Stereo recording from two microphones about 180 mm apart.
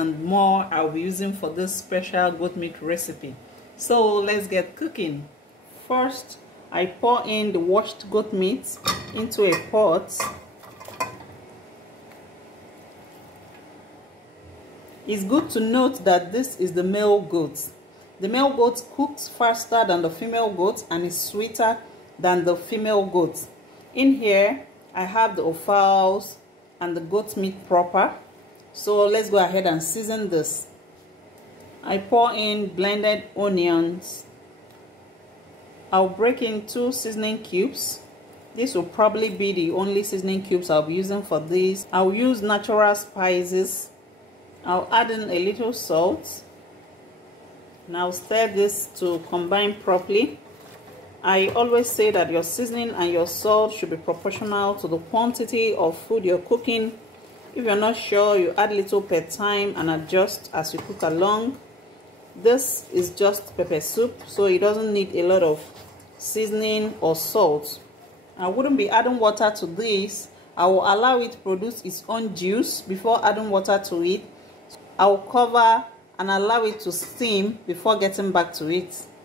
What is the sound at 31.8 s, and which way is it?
Speech, 25° left (ahead or behind).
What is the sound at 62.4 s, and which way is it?
Speech, 30° left (ahead or behind).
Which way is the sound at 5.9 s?
30° left (ahead or behind).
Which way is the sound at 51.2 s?
25° left (ahead or behind).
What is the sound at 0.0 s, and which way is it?
Speech, 45° left (ahead or behind).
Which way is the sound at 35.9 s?
25° left (ahead or behind).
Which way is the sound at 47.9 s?
25° left (ahead or behind).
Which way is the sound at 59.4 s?
25° left (ahead or behind).